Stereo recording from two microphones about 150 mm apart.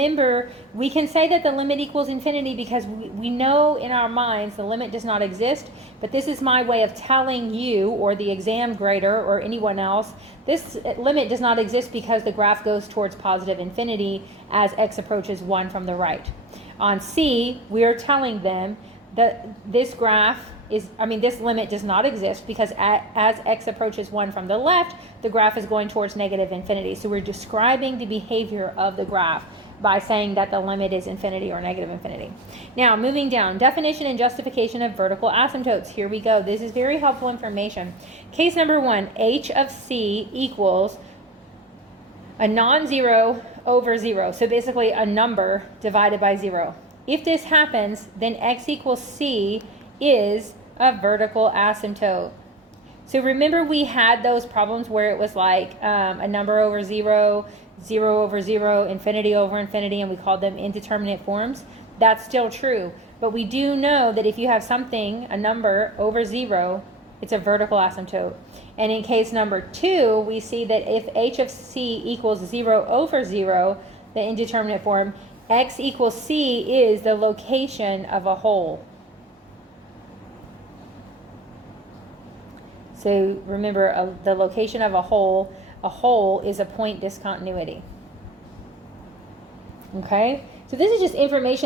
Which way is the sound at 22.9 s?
45° right (ahead or behind).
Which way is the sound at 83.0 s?
50° right (ahead or behind).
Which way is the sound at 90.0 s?
45° right (ahead or behind).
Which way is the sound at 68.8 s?
45° right (ahead or behind).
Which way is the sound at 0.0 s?
40° right (ahead or behind).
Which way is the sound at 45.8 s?
50° right (ahead or behind).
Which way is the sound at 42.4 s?
50° right (ahead or behind).